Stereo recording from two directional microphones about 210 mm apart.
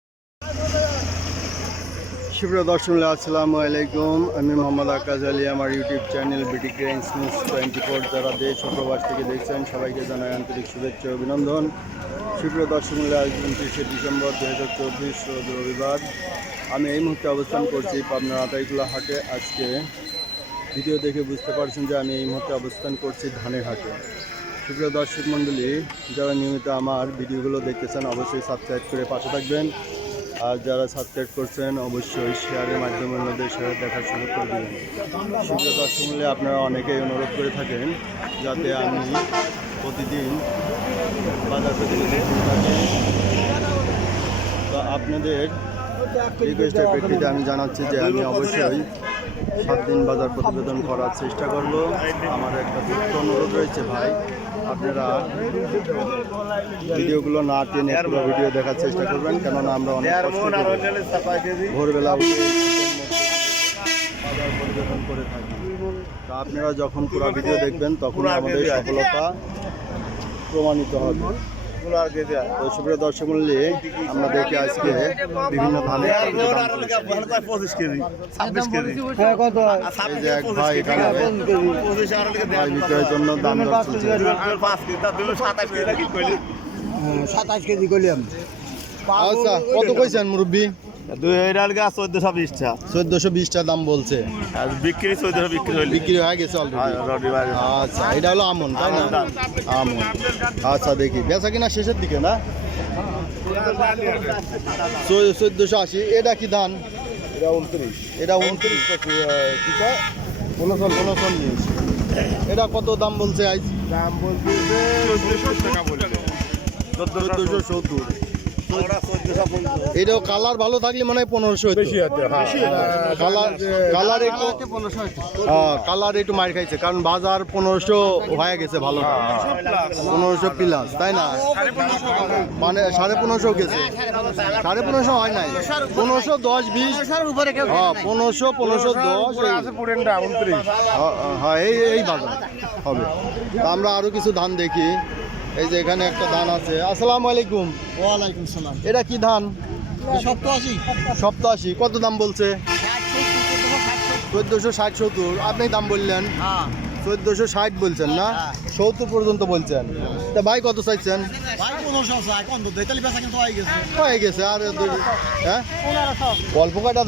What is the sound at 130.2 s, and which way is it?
Speech, 15° right (ahead or behind).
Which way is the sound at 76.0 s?
15° left (ahead or behind).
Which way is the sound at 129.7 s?
45° right (ahead or behind).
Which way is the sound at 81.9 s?
30° left (ahead or behind).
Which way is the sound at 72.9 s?
10° right (ahead or behind).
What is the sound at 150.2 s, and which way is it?
Speech, 25° right (ahead or behind).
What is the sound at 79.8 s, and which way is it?
A man's voice, 15° left (ahead or behind).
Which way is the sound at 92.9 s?
15° right (ahead or behind).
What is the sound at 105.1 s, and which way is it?
Speech, 30° right (ahead or behind).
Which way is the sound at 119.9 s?
20° right (ahead or behind).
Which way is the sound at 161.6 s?
60° right (ahead or behind).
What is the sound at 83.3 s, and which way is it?
Speech, 15° right (ahead or behind).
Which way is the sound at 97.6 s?
25° right (ahead or behind).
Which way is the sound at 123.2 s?
20° right (ahead or behind).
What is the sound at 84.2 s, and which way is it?
A man's voice, 10° left (ahead or behind).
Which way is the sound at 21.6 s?
10° right (ahead or behind).